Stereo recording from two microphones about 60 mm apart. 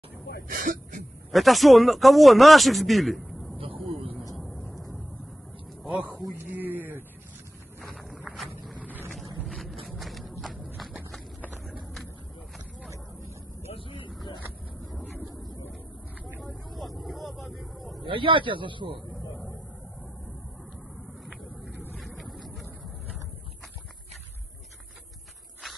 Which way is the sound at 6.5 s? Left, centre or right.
Right.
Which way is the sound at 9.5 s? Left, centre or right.
Centre.